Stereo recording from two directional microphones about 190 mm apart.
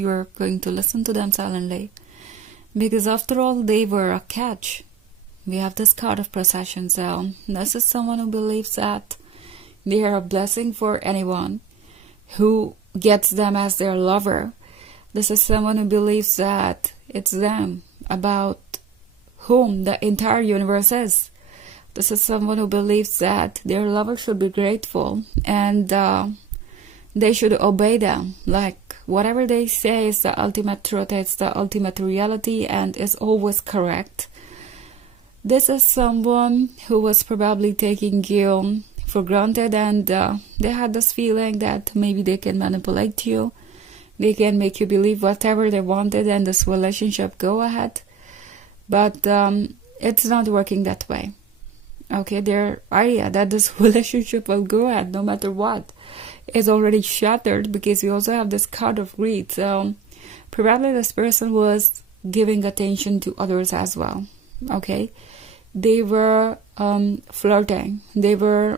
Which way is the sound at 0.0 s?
40° right (ahead or behind).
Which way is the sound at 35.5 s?
35° right (ahead or behind).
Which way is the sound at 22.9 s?
35° right (ahead or behind).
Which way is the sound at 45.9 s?
35° right (ahead or behind).